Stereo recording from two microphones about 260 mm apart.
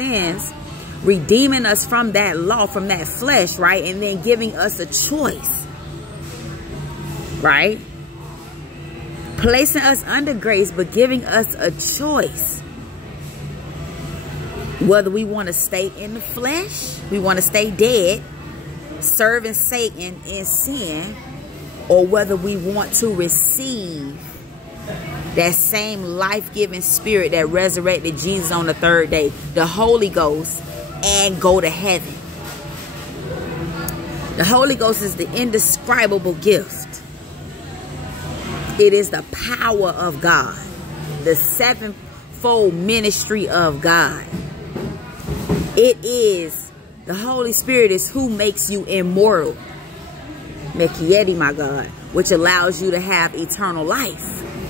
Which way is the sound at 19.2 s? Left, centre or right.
Centre.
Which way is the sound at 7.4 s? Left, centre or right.
Centre.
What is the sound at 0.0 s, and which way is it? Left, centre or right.
Speech, centre.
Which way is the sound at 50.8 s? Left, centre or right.
Centre.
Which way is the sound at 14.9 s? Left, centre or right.
Centre.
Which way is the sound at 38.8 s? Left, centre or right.
Centre.